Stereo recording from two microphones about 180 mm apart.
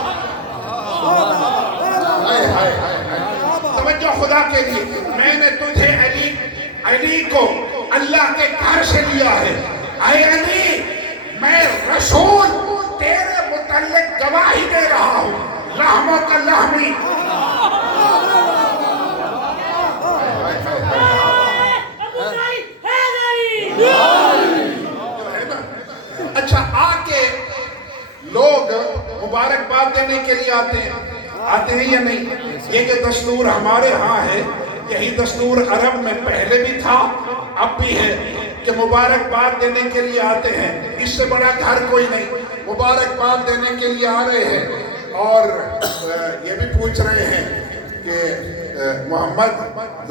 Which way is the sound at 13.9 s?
25° right (ahead or behind).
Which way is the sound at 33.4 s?
25° right (ahead or behind).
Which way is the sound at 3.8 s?
25° right (ahead or behind).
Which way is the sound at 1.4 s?
50° left (ahead or behind).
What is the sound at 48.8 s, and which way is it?
A man's voice, 25° right (ahead or behind).